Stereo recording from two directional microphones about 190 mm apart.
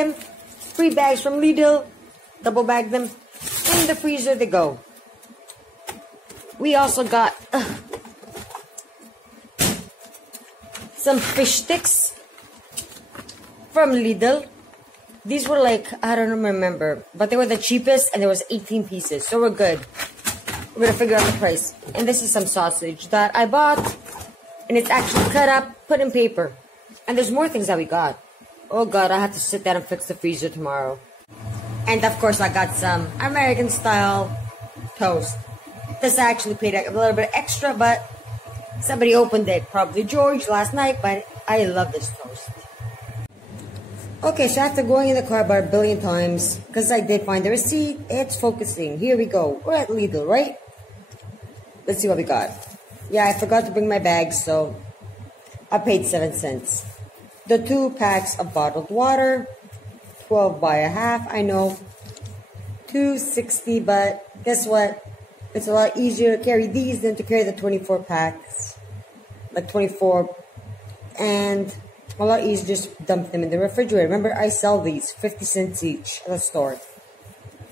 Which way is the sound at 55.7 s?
10° left (ahead or behind).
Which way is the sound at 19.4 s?
5° right (ahead or behind).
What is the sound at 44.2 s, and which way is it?
Speech, 15° left (ahead or behind).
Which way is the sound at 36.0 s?
5° right (ahead or behind).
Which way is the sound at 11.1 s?
Centre (ahead or behind).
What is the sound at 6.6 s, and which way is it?
A woman's voice, centre (ahead or behind).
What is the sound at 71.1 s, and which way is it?
A woman's voice, 15° left (ahead or behind).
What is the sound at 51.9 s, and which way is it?
Speech, 15° left (ahead or behind).